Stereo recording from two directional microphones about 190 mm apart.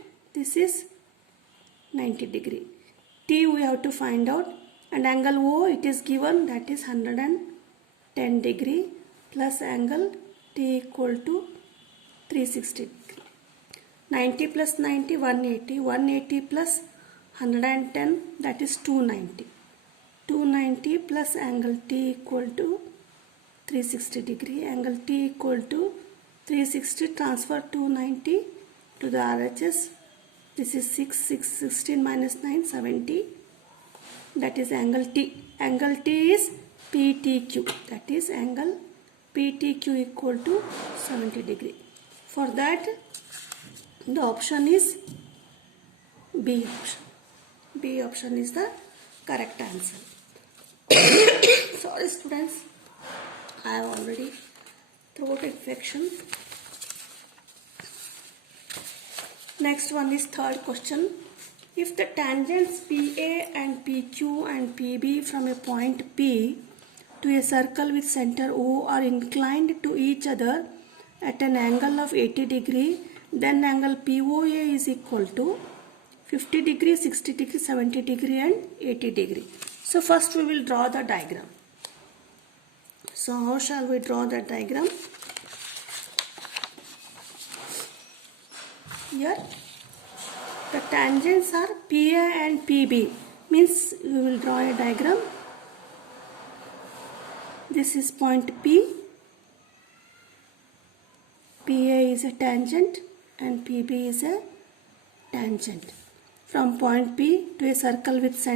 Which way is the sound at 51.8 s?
50° right (ahead or behind).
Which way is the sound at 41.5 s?
50° right (ahead or behind).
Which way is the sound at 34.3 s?
50° right (ahead or behind).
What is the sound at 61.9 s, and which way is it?
Speech, 55° right (ahead or behind).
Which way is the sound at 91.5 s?
50° right (ahead or behind).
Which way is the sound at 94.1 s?
45° right (ahead or behind).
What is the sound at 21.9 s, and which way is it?
A woman's voice, 50° right (ahead or behind).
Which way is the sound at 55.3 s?
55° right (ahead or behind).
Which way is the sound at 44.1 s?
50° right (ahead or behind).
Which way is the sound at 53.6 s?
55° right (ahead or behind).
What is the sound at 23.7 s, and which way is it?
A woman's voice, 50° right (ahead or behind).